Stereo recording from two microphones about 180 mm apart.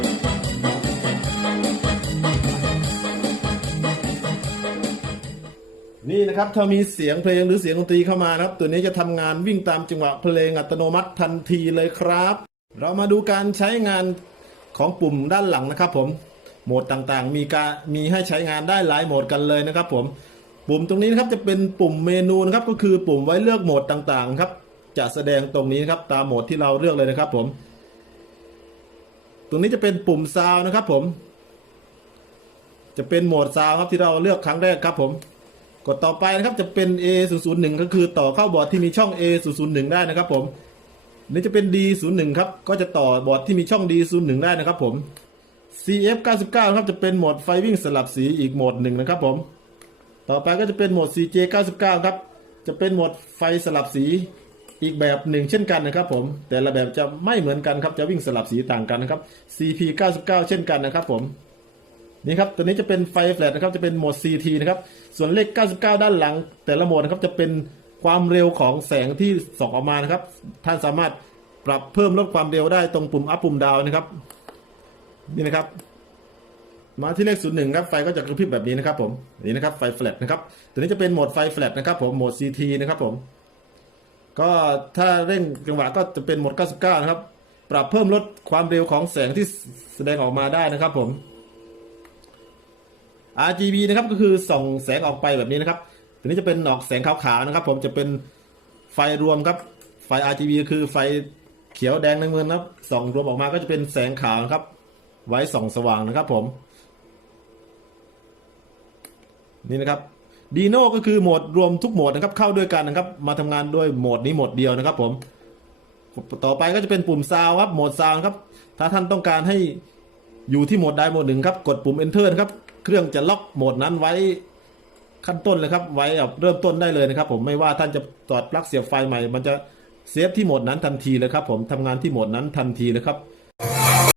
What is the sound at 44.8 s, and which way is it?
A man's voice, 65° right (ahead or behind).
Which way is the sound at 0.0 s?
25° left (ahead or behind).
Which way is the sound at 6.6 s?
55° right (ahead or behind).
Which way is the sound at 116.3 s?
65° right (ahead or behind).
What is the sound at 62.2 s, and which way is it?
A man's voice, 60° right (ahead or behind).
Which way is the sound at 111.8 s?
60° right (ahead or behind).